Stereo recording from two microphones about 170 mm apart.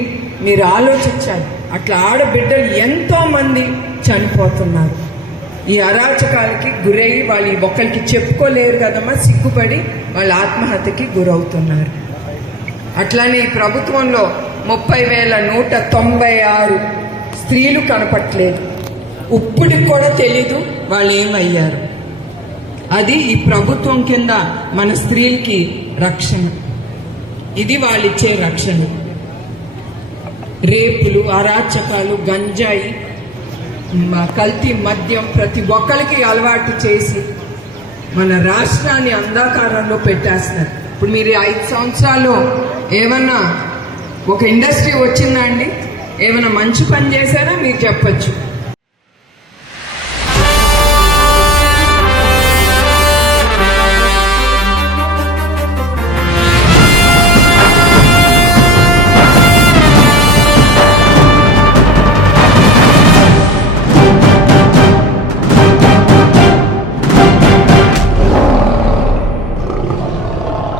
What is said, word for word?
మీరు ఆలోచించాలి. అట్లా ఆడబిడ్డలు ఎంతో మంది చనిపోతున్నారు ఈ అరాచకాలకి గురయ్యి. వాళ్ళు ఒకరికి చెప్పుకోలేరు కదమ్మా, సిగ్గుపడి వాళ్ళు ఆత్మహత్యకి గురవుతున్నారు. అట్లానే ఈ ప్రభుత్వంలో ముప్పై వేల నూట తొంభై ఆరు స్త్రీలు కనపట్లేదు. ఇప్పటికి కూడా తెలీదు వాళ్ళు ఏమయ్యారు. అది ఈ ప్రభుత్వం కింద మన స్త్రీలకి రక్షణ. ఇది వాళ్ళు ఇచ్చే రక్షణ. రేపులు, అరాచకాలు, గంజాయి, కల్తీ మద్యం ప్రతి ఒక్కరికి అలవాటు చేసి మన రాష్ట్రాన్ని అంధకారంలో పెట్టేస్తున్నారు. ఇప్పుడు మీరు ఐదు సంవత్సరాలు ఏమన్నా ఒక ఇండస్ట్రీ వచ్చిందా అండి? ఏమైనా మంచి పని చేశారా మీరు చెప్పచ్చు.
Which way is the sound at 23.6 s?
35° right (ahead or behind).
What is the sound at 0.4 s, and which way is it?
A man's voice, 30° right (ahead or behind).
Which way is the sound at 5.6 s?
25° right (ahead or behind).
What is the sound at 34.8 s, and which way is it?
A man's voice, 25° right (ahead or behind).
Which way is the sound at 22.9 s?
35° right (ahead or behind).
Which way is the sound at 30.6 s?
35° right (ahead or behind).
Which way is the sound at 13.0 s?
25° right (ahead or behind).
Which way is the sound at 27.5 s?
40° right (ahead or behind).